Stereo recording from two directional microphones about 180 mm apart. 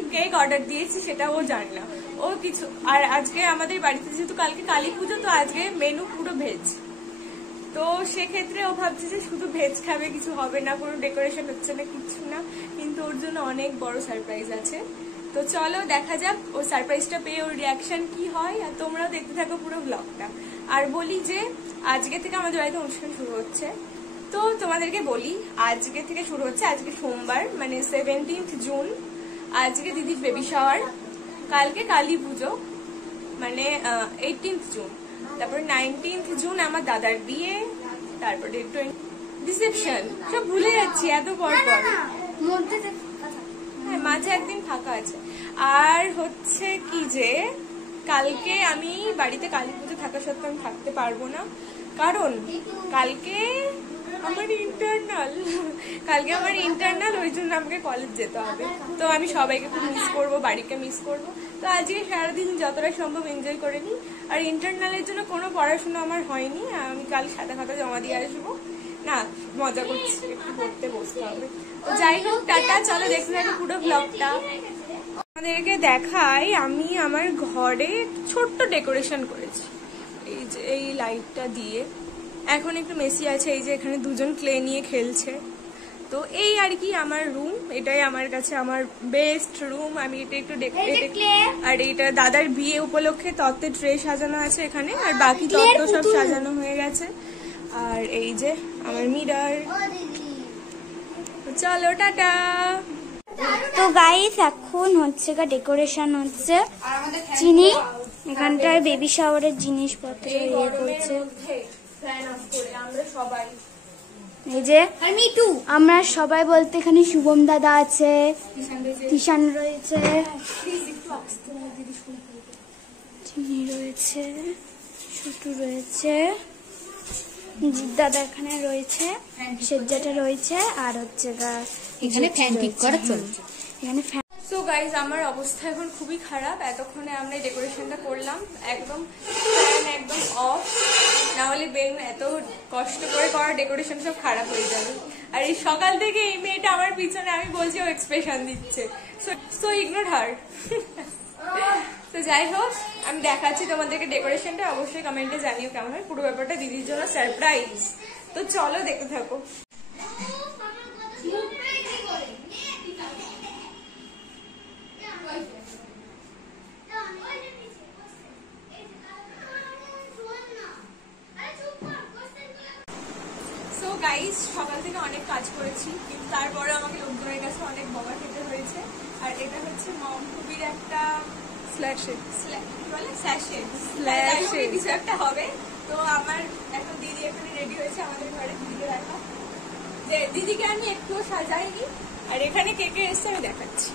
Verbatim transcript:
Cake order দিয়েছি সেটা ও জানে না, ও কিছু। আর আজকে আমাদের বাড়িতে যেহেতু কালকে কালী পুজো, তো আজকে মেনু পুরো ভেজ, তো সেক্ষেত্রে ও ভাবছে যে শুধু ভেজ খাবে, কিছু হবে না, কোনো ডেকোরেশন হচ্ছে না, কিছু না, কিন্তু ওর জন্য অনেক বড় সারপ্রাইজ আছে। তো চলো দেখা যাক ও সারপ্রাইজটা পেয়ে ওর রিয়াকশন কি হয়, আর তোমরাও দেখতে থাকো পুরো ব্লগটা। আর বলি যে আজকে থেকে আমাদের বাড়িতে অনুষ্ঠান শুরু হচ্ছে, তো তোমাদেরকে বলি আজকে থেকে শুরু হচ্ছে, আজকে সোমবার মানে সেভেন্টিন্থ জুন, আজকে দিদির বেবি শাওয়ার, কালকে কালী পুজো মানে এইটিন্থ জুন, তারপরে নাইনটিন্থ জুন আমার দাদার বিয়ে, তারপরে রিসেপশন, সব ভুলে যাচ্ছি এত পর পর, হ্যাঁ মাঝে একদিন ফাঁকা আছে। আর হচ্ছে কি যে কালকে আমি বাড়িতে কালী পুজো থাকা সত্ত্বেও আমি থাকতে পারবো না, কারণ কালকে আমার ইন্টারনাল, কালকে আমার ইন্টারনাল, ওই জন্য আমাকে কলেজ যেতে হবে। তো আমি সবাইকে খুব মিস করবো, বাড়িকে মিস করবো, তো আজকে সারাদিন যতটা সম্ভব এনজয় করে নিই। আর ইন্টারনালের জন্য কোনো পড়াশোনা আমার হয়নি, আমি কাল সাদা খাতা জমা দিয়ে আসবো, না মজা করছি, একটু পড়তে বসতে হবে। তো যাই হোক টাটা, চলো দেখতে থাকো পুরো ব্লগটা। আমাদেরকে দেখাই আমি আমার ঘরে ছোট্ট ডেকোরেশন করেছি, এই যে এই লাইটটা দিয়ে, এখন একটু মেসি আছে, এই যে এখানে দুজন ক্লে নিয়ে খেলছে, তো এই আর কি আমার রুম, এটাই আমার কাছে আমার বেস্ট রুম। আমি এটা একটু ডেকোরেট, আর এইটা দাদার বিয়ে উপলক্ষে তত্ত্বের ট্রে সাজানো আছে এখানে, আর বাকি তত্ত্ব সব সাজানো হয়ে গেছে। আর এই যে আমার মিরর, চলো টাটা। তো গাইস এখন হচ্ছে গা ডেকোরেশন হচ্ছে, চিনি এখানটায় বেবি শাওয়ারের জিনিসপত্র ইয়ে করছে, এই যে আমরা সবাই বলতে এখানে শুভম দাদা আছে, তিশান রয়েছে, চিনি রয়েছে, ছোটু রয়েছে, জিৎ দাদা এখানে রয়েছে, সেজ্জাটা রয়েছে, আর হচ্ছে এখানে ফ্যান ঠিক করা চলছে এখানে। সো গাইজ আমার অবস্থা এখন খুবই খারাপ, এতক্ষণে আমরা ডেকোরেশনটা করলাম, একদম ফ্যান একদম অফ, না হলে বেলুন এত কষ্ট করে করা ডেকোরেশন সব খারাপ হয়ে যাবে। আর এই সকাল থেকে এই মেয়েটা আমার পিছনে, আমি বলছি ও এক্সপ্রেশন দিচ্ছে, সো ইগনোর হার। তো যাই হোক আমি দেখাচ্ছি তোমাদেরকে ডেকোরেশনটা, অবশ্যই কমেন্টে জানিও কেমন হয়, পুরো ব্যাপারটা দিদির জন্য সারপ্রাইজ। তো চলো দেখতে থাকো। গাইস সকাল থেকে অনেক কাজ করেছি, কিন্তু তারপরে আমাকে লোকজনের কাছে অনেক বকা খেতে হয়েছে। আর এটা হচ্ছে মম খুবির একটা স্ল্যাশে বলে স্ল্যাশে স্ল্যাশে কিছু একটা হবে। তো আমার এখন দিদি এখানে রেডি হয়েছে আমাদের ঘরে, দিদিকে দেখা, যে দিদিকে আমি একটুও সাজাইনি, আর এখানে কে কে এসছে আমি দেখাচ্ছি।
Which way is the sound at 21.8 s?
5° right (ahead or behind).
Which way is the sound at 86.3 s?
Centre (ahead or behind).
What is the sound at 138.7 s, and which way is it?
A woman's voice, centre (ahead or behind).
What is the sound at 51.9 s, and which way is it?
A woman's voice, centre (ahead or behind).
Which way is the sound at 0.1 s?
10° right (ahead or behind).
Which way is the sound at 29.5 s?
5° right (ahead or behind).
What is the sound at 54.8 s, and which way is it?
A woman's voice, 5° right (ahead or behind).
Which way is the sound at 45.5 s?
5° right (ahead or behind).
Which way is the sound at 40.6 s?
5° right (ahead or behind).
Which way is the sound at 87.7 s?
5° right (ahead or behind).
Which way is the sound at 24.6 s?
5° right (ahead or behind).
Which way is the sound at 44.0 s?
5° right (ahead or behind).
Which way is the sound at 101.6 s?
Centre (ahead or behind).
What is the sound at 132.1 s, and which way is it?
A woman's voice, 50° right (ahead or behind).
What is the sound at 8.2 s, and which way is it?
A woman's voice, 10° right (ahead or behind).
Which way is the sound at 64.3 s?
10° right (ahead or behind).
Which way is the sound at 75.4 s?
5° left (ahead or behind).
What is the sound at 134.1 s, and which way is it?
A woman's voice, centre (ahead or behind).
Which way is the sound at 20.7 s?
10° right (ahead or behind).